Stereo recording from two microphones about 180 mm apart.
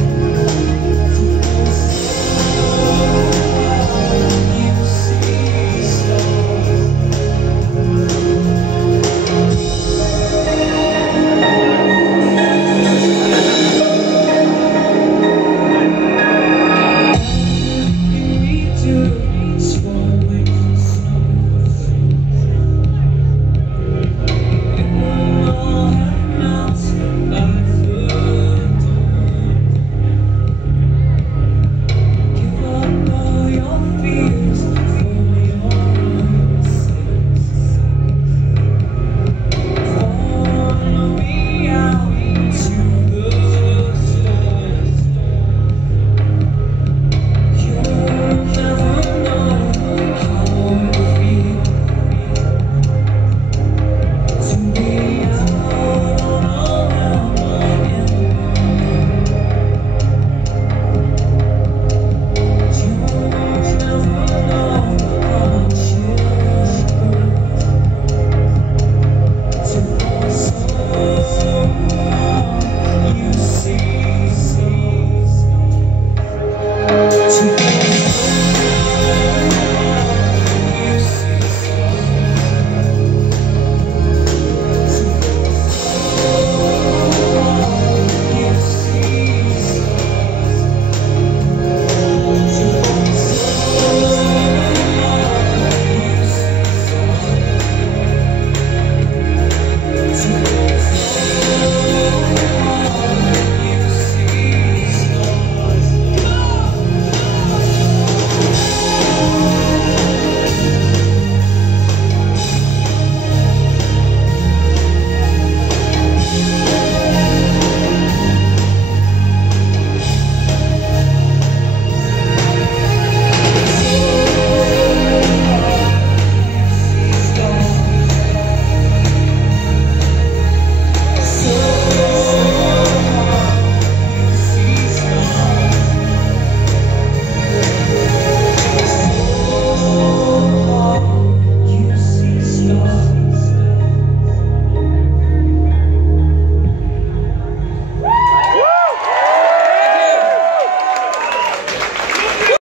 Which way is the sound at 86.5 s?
50° left (ahead or behind).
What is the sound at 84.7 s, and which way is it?
Music, 55° left (ahead or behind).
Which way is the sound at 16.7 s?
65° left (ahead or behind).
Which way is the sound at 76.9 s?
85° left.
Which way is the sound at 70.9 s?
90° left.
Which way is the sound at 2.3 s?
45° left (ahead or behind).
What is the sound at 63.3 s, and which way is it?
Music, 90° left.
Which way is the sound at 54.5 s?
75° left (ahead or behind).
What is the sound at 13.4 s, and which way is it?
Music, 90° left.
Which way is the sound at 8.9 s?
45° left (ahead or behind).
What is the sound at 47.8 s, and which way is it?
Music, 80° left.